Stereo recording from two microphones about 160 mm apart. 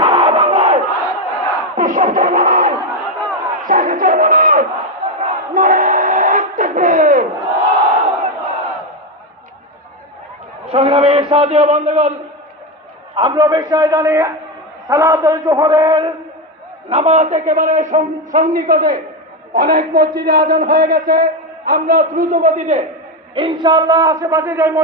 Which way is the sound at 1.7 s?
50° right (ahead or behind).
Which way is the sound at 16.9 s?
45° right (ahead or behind).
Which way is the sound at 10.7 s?
40° right (ahead or behind).